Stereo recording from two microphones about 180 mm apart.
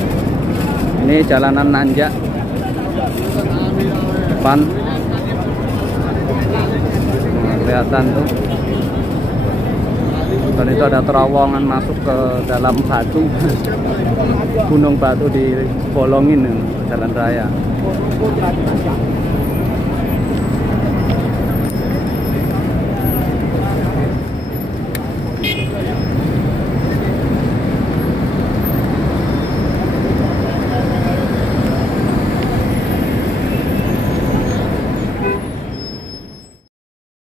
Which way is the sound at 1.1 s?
20° right (ahead or behind).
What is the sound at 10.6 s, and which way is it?
Speech, 15° right (ahead or behind).